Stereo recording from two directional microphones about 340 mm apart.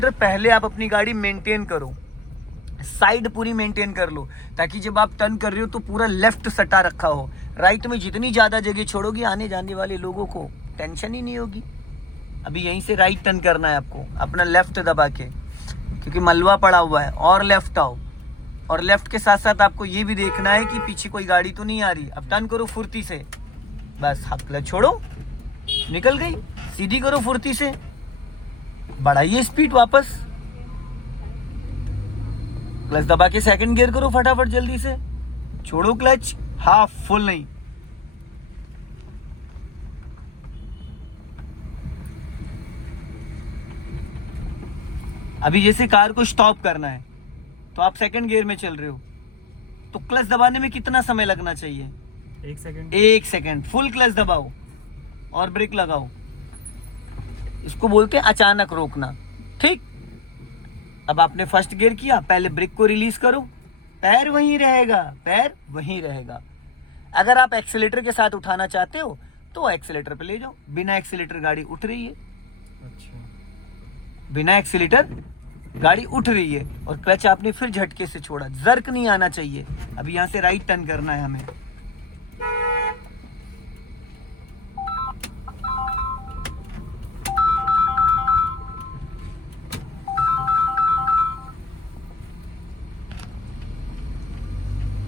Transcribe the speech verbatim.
पहले आप अपनी गाड़ी मेंटेन करो, साइड पूरी मेंटेन कर लो, ताकि जब आप टर्न कर रहे हो तो पूरा लेफ्ट सटा रखा हो। राइट में जितनी ज्यादा जगह छोड़ोगी आने जाने वाले लोगों को टेंशन ही नहीं होगी। अभी यहीं से राइट टर्न करना है आपको, अपना लेफ्ट दबा के, क्योंकि मलबा पड़ा हुआ है, और लेफ्ट आओ। और लेफ्ट के साथ साथ आपको ये भी देखना है कि पीछे कोई गाड़ी तो नहीं आ रही। अब टर्न करो फुर्ती से, बस हाथ क्लच छोड़ो, निकल गई। सीधी करो फुर्ती से, बढ़ाइए स्पीड वापस, क्लच दबा के सेकंड गियर करो फटाफट जल्दी से, छोड़ो क्लच, हाफ फुल नहीं। अभी जैसे कार को स्टॉप करना है तो आप सेकंड गियर में चल रहे हो, तो क्लच दबाने में कितना समय लगना चाहिए? एक सेकंड। एक सेकंड। फुल क्लच दबाओ और ब्रेक लगाओ, इसको बोलते हैं अचानक रोकना। ठीक, अब आपने फर्स्ट गियर किया, पहले ब्रेक को रिलीज करो, पैर वहीं रहेगा, पैर वहीं रहेगा। अगर आप एक्सीलेटर के साथ उठाना चाहते हो तो एक्सीलेटर पे ले जाओ, बिना एक्सीलेटर गाड़ी उठ रही है। अच्छा, बिना एक्सीलेटर गाड़ी उठ रही है और क्लच आपने फिर झटके से छोड़ा, जर्क नहीं आना चाहिए। अभी यहां से राइट टर्न करना है हमें,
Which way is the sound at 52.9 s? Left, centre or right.
Left.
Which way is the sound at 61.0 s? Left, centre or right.
Centre.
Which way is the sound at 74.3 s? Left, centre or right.
Centre.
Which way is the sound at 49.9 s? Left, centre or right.
Centre.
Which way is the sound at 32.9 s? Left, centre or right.
Centre.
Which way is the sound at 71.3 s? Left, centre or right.
Left.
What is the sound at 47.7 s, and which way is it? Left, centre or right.
A man's voice, centre.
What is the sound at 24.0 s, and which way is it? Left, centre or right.
Speech, centre.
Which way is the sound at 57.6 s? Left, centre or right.
Centre.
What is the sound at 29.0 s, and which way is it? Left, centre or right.
Speech, centre.